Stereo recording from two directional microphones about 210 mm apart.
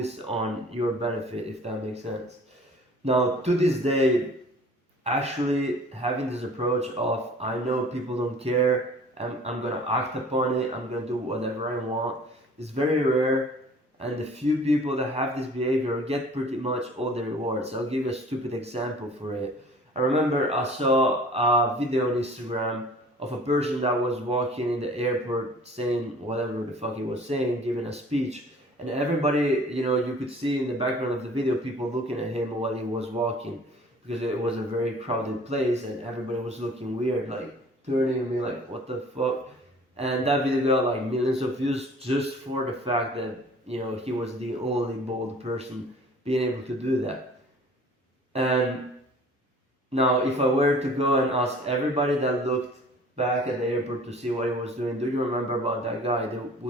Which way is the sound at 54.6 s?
30° right (ahead or behind).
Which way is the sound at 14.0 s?
30° right (ahead or behind).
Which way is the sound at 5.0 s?
30° right (ahead or behind).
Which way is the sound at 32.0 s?
30° right (ahead or behind).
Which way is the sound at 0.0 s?
30° right (ahead or behind).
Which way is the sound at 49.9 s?
30° right (ahead or behind).